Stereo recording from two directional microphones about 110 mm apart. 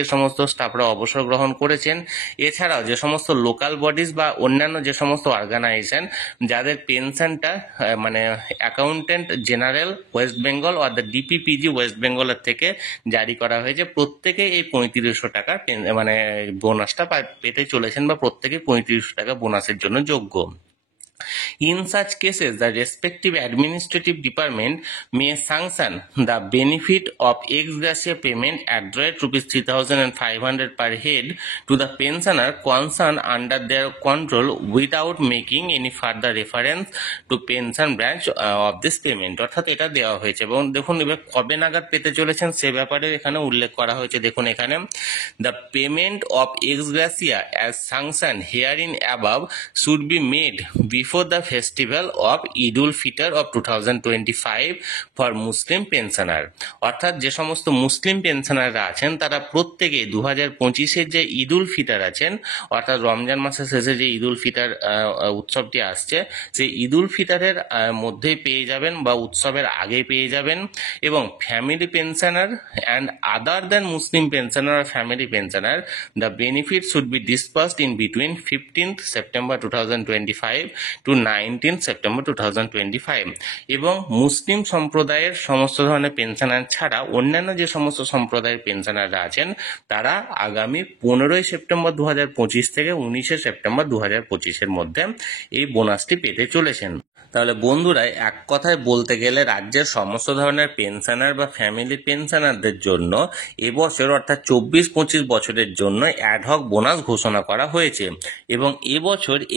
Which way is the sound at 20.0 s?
40° right (ahead or behind).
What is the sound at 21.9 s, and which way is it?
Speech, 20° right (ahead or behind).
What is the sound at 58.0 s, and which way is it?
Speech, centre (ahead or behind).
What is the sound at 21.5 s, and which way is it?
Speech, 15° right (ahead or behind).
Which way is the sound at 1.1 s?
40° right (ahead or behind).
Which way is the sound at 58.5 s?
10° right (ahead or behind).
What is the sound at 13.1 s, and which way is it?
Speech, 25° right (ahead or behind).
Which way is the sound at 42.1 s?
25° right (ahead or behind).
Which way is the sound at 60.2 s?
20° right (ahead or behind).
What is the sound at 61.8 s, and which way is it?
Speech, 35° right (ahead or behind).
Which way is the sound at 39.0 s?
35° right (ahead or behind).